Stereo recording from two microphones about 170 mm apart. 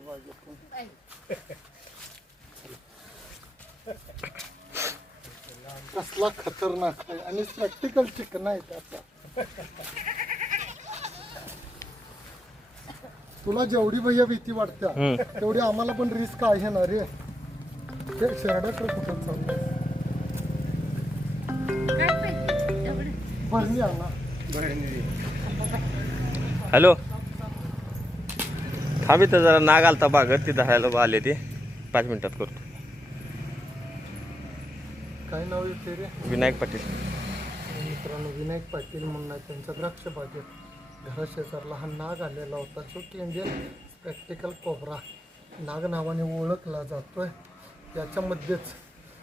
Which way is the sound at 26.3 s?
10° right (ahead or behind).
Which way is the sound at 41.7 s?
5° right (ahead or behind).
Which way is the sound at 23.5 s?
10° right (ahead or behind).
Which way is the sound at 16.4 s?
15° right (ahead or behind).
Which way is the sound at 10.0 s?
50° right (ahead or behind).